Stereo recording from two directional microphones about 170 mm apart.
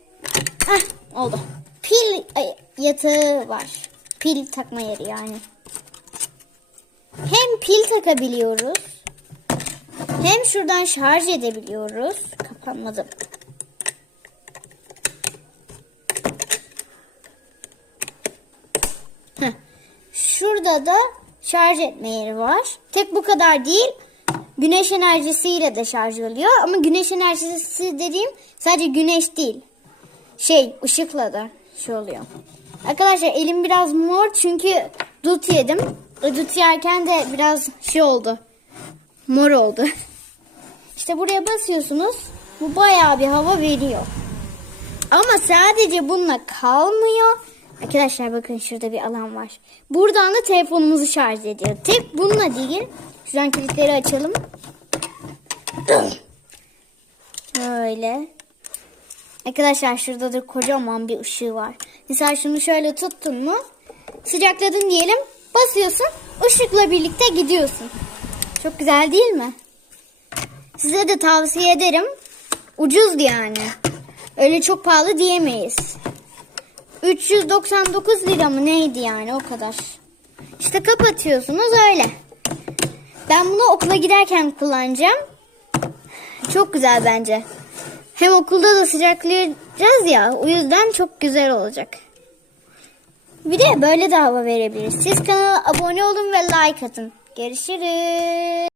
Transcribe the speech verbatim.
Heh, oldu. Pil yatağı var. Pil takma yeri yani. Hem pil takabiliyoruz. Hem şuradan şarj edebiliyoruz. Kapanmadı. Heh. Şurada da şarj etme yeri var. Tek bu kadar değil. Güneş enerjisiyle de şarj oluyor. Ama güneş enerjisi dediğim sadece güneş değil. Şey, ışıkla da şey oluyor. Arkadaşlar elim biraz mor çünkü dut yedim. Dut yerken de biraz şey oldu. Mor oldu. İşte buraya basıyorsunuz. Bu bayağı bir hava veriyor. Ama sadece bununla kalmıyor. Arkadaşlar bakın şurada bir alan var. Buradan da telefonumuzu şarj ediyor. Tek bununla değil. Şuradan kilitleri açalım. Böyle. Arkadaşlar şurada da kocaman bir ışığı var. Mesela şunu şöyle tuttun mu? Sıcakladın diyelim. Basıyorsun. Işıkla birlikte gidiyorsun. Çok güzel değil mi? Size de tavsiye ederim. Ucuz yani. Öyle çok pahalı diyemeyiz. üç yüz doksan dokuz lira mı neydi yani, o kadar. İşte kapatıyorsunuz öyle. Ben bunu okula giderken kullanacağım. Çok güzel bence. Hem okulda da sıcaklayacağız ya. O yüzden çok güzel olacak. Bir de böyle de hava verebiliriz. Siz kanala abone olun ve like atın. Görüşürüz.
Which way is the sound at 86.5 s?
40° right (ahead or behind).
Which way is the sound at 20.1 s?
25° right (ahead or behind).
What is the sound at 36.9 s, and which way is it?
A woman's voice, 20° right (ahead or behind).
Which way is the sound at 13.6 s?
15° right (ahead or behind).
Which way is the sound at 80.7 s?
50° right (ahead or behind).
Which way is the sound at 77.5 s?
40° right (ahead or behind).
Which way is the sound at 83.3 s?
40° right (ahead or behind).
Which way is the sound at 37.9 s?
40° right (ahead or behind).